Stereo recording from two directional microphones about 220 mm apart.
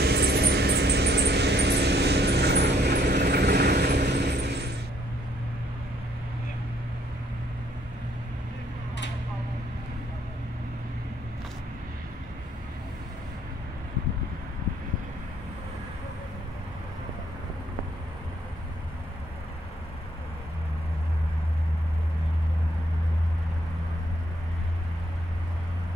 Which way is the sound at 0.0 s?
45° right (ahead or behind).